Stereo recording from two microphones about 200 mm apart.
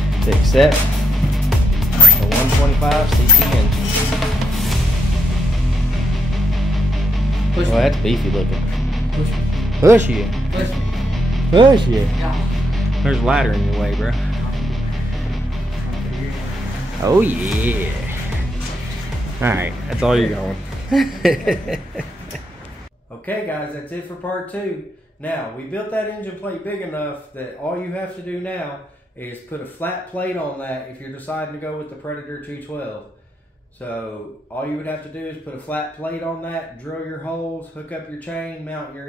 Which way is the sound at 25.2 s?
10° left (ahead or behind).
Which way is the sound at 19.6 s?
5° right (ahead or behind).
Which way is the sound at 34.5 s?
10° left (ahead or behind).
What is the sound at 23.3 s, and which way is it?
A man's voice, 10° left (ahead or behind).